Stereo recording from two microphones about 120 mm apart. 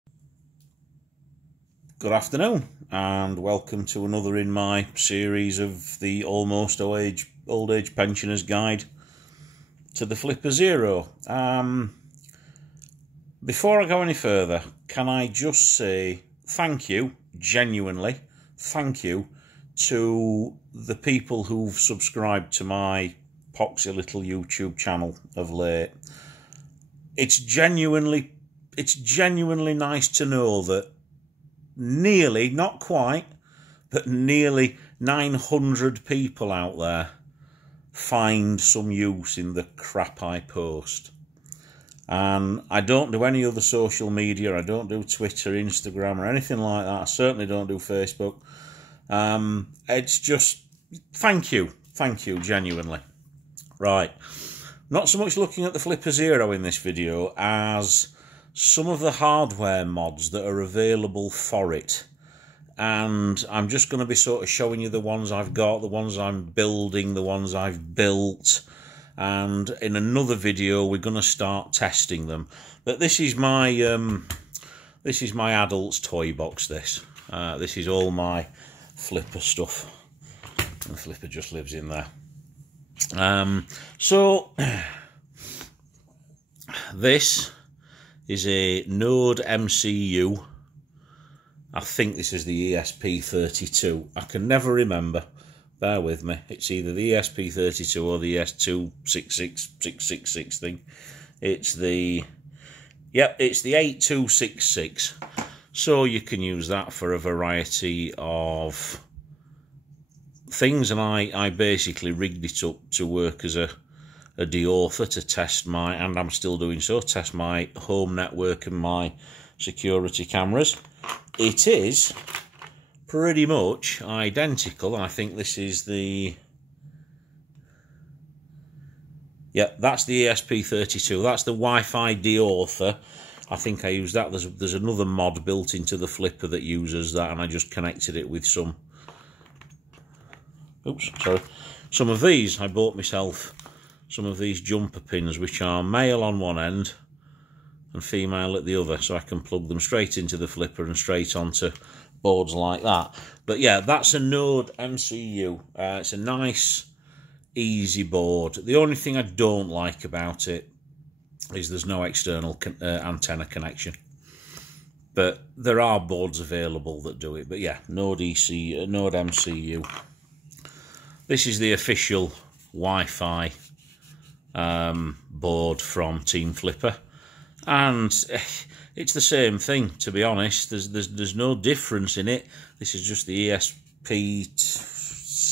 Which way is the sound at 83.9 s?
15° left (ahead or behind).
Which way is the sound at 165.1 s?
20° right (ahead or behind).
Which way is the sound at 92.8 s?
55° right (ahead or behind).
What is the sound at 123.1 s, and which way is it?
Speech, 20° right (ahead or behind).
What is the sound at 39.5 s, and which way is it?
Speech, 30° right (ahead or behind).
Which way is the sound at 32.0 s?
10° right (ahead or behind).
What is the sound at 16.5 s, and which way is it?
Speech, 5° right (ahead or behind).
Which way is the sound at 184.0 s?
25° right (ahead or behind).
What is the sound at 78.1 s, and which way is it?
Speech, 15° left (ahead or behind).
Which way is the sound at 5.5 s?
30° right (ahead or behind).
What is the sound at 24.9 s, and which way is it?
Speech, 25° right (ahead or behind).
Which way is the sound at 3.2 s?
35° right (ahead or behind).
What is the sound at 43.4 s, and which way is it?
Speech, 35° right (ahead or behind).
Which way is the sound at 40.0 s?
10° right (ahead or behind).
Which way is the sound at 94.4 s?
35° right (ahead or behind).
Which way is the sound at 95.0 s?
55° right (ahead or behind).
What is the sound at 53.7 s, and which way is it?
Speech, 15° right (ahead or behind).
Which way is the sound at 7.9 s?
10° right (ahead or behind).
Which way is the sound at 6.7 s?
30° right (ahead or behind).